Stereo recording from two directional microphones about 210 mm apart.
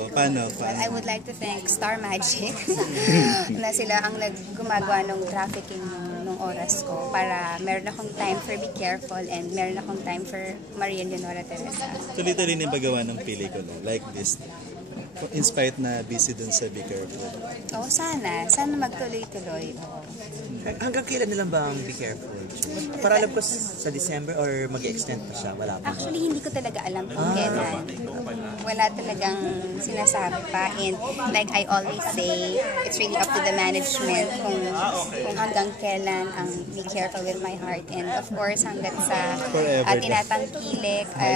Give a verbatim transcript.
Paano? Paano? Well, I would like to thank Star Magic na sila ang gumagawa ng trafficking nung oras ko para meron akong time for Be Careful and meron akong time for Maria Leonora Teresa. So literally na paggawa ng pelikula like this, inspired na busy dun sa Be Careful? Oo, oh, sana. Sana magtuloy-tuloy. Oh. Hanggang kailan nilang ba ang Be Careful? Para alam ko sa December or mag-extend pa siya? Wala pa. Actually, hindi ko talaga alam kung ah. kailan. Wala talagang sinasabi pa. And like I always say, it's really up to the management kung, kung hanggang kailan ang Be Careful with My Heart. And of course, hanggang sa uh, tinatangkilik. Uh,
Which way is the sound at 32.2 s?
25° right (ahead or behind).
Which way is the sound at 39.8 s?
5° right (ahead or behind).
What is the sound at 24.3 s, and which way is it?
Speech, 50° right (ahead or behind).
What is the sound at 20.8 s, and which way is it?
Speech, 55° right (ahead or behind).